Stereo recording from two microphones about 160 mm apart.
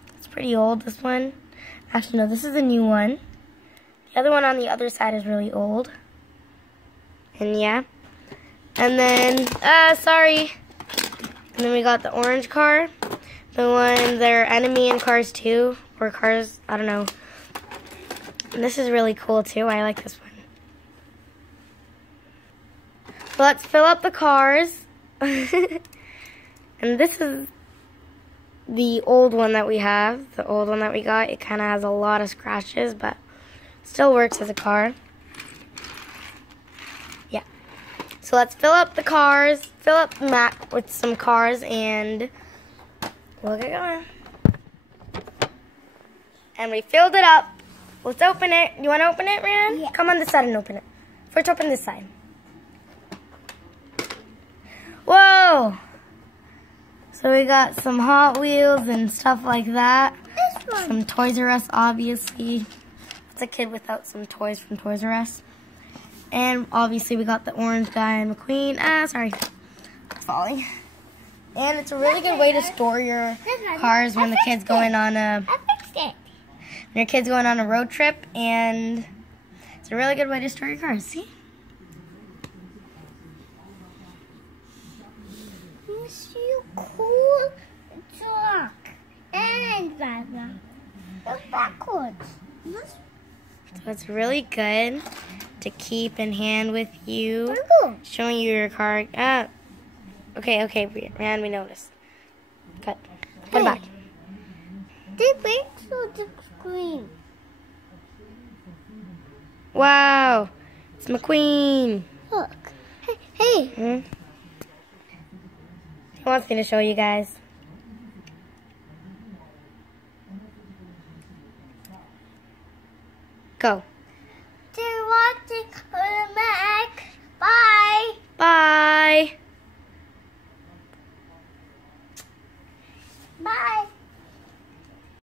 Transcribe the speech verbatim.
It's pretty old, this one. Actually, no, this is a new one. The other one on the other side is really old. And yeah. And then, uh, sorry. And then we got the orange car. The one, they're enemy in Cars two. Or Cars, I don't know. And this is really cool too. I like this one. So let's fill up the cars. And this is the old one that we have. The old one that we got. It kind of has a lot of scratches, but still works as a car. Yeah. So let's fill up the cars. Fill up the map with some cars and we'll get going. And we filled it up. Let's open it. You want to open it, Ryan? Yeah. Come on this side and open it. First open this side. Whoa! So we got some Hot Wheels and stuff like that. This one. Some Toys R Us, obviously. It's a kid without some toys from Toys R Us. And obviously we got the orange guy and McQueen. Ah, sorry. I'm falling. And it's a really good way to store your cars when the kid's going on a... I fixed it. When your kid's going on a road trip, and it's a really good way to store your cars. See? It's so cool truck and Baba. Look backwards. So it's really good to keep in hand with you, showing you your car. Ah, okay, okay, man, we noticed. Cut. Put it back. They make so the screen. Wow, it's McQueen. Look. Hey, hey. Hmm? He wants me to show you guys. Go. They're watching the Mac. Bye. Bye. Bye.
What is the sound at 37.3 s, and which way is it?
Speech, centre (ahead or behind).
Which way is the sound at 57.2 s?
15° left (ahead or behind).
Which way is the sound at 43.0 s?
15° right (ahead or behind).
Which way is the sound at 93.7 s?
Centre (ahead or behind).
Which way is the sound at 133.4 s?
10° left (ahead or behind).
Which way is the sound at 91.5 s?
15° right (ahead or behind).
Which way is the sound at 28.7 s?
25° left (ahead or behind).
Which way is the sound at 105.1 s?
50° right (ahead or behind).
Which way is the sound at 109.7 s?
5° right (ahead or behind).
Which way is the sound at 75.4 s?
50° right (ahead or behind).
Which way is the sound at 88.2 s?
60° right (ahead or behind).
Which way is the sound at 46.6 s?
5° left (ahead or behind).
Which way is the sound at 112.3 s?
30° right (ahead or behind).